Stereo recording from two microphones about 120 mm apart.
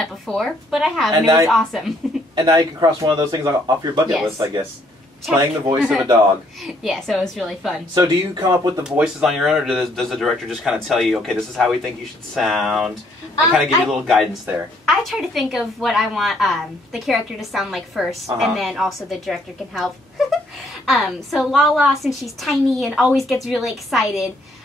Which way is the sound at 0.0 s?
Centre (ahead or behind).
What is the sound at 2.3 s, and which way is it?
Speech, 35° right (ahead or behind).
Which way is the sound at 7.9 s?
30° right (ahead or behind).